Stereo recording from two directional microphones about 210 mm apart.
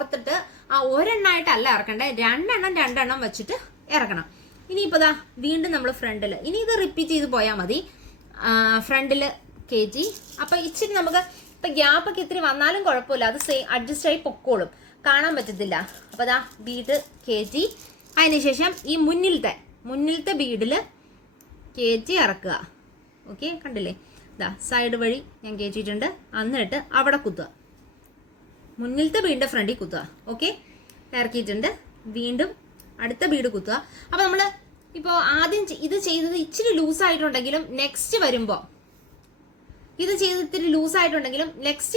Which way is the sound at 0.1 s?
50° left (ahead or behind).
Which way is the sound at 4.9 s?
45° left (ahead or behind).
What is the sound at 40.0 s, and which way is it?
A woman's voice, 50° left (ahead or behind).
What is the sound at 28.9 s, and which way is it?
A woman's voice, 40° left (ahead or behind).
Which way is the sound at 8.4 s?
50° left (ahead or behind).